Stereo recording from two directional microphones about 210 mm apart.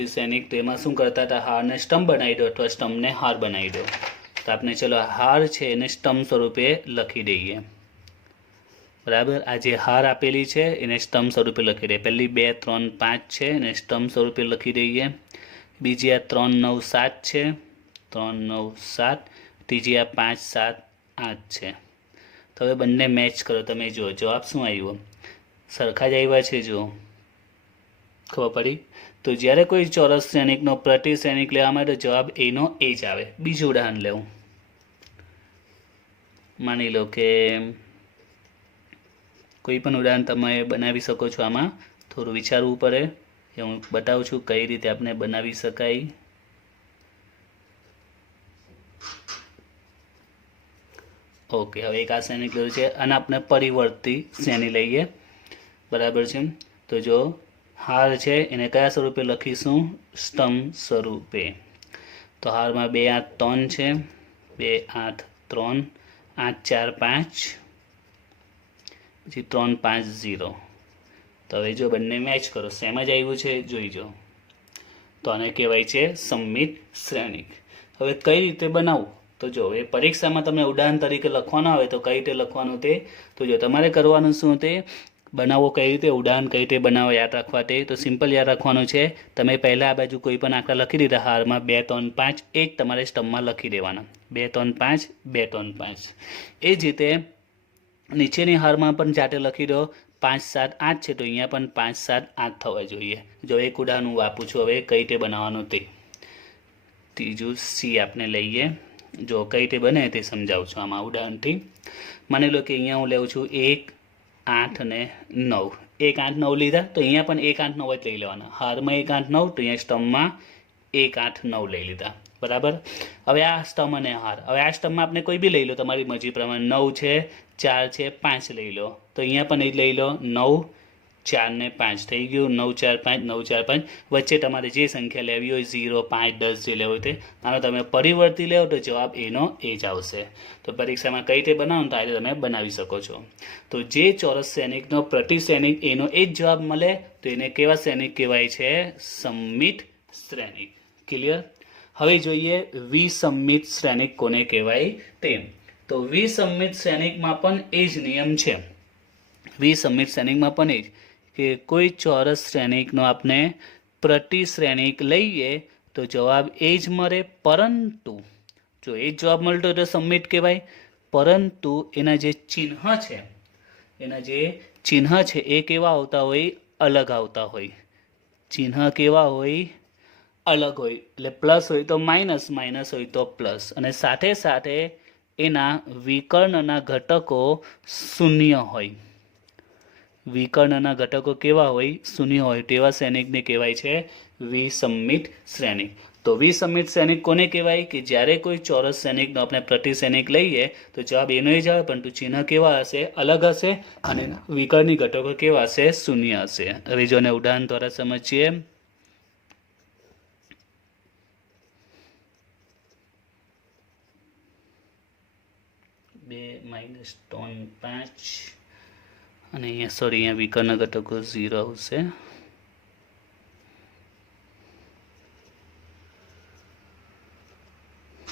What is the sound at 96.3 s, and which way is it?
Speech, 45° left (ahead or behind).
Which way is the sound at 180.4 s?
30° left (ahead or behind).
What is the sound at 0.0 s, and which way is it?
Speech, 30° left (ahead or behind).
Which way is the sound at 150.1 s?
25° left (ahead or behind).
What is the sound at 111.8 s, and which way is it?
Speech, 40° left (ahead or behind).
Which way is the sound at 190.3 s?
55° left (ahead or behind).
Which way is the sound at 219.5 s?
50° left (ahead or behind).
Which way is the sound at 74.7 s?
25° left (ahead or behind).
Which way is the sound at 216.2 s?
50° left (ahead or behind).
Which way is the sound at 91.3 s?
40° left (ahead or behind).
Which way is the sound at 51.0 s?
45° left (ahead or behind).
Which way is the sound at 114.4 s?
40° left (ahead or behind).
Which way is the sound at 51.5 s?
45° left (ahead or behind).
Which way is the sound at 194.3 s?
20° left (ahead or behind).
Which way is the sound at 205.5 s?
40° left (ahead or behind).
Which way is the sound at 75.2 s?
25° left (ahead or behind).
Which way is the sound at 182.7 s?
45° left (ahead or behind).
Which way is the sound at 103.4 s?
45° left (ahead or behind).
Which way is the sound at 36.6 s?
50° left (ahead or behind).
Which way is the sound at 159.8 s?
45° left (ahead or behind).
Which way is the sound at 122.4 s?
25° left (ahead or behind).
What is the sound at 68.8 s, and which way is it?
Speech, 45° left (ahead or behind).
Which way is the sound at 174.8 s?
50° left (ahead or behind).